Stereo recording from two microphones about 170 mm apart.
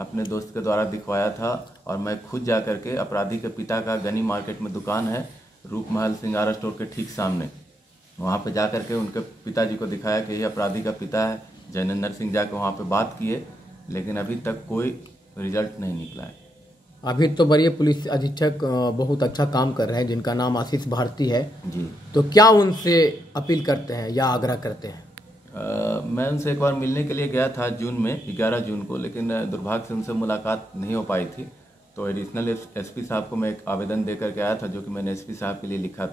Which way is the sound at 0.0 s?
15° left (ahead or behind).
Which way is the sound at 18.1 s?
25° left (ahead or behind).